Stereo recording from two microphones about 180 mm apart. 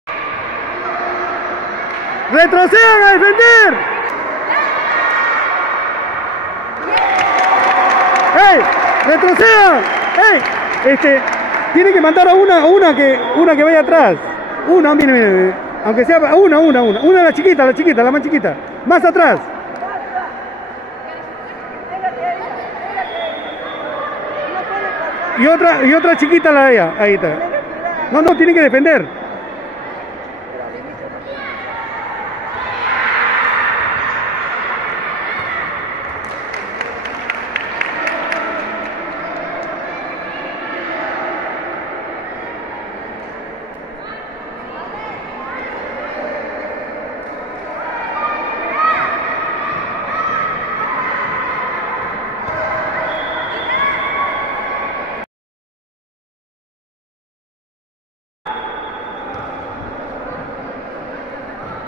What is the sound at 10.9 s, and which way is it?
Speech, 15° left (ahead or behind).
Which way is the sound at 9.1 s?
20° left (ahead or behind).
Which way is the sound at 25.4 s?
15° left (ahead or behind).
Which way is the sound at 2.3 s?
20° left (ahead or behind).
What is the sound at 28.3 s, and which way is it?
Speech, 15° left (ahead or behind).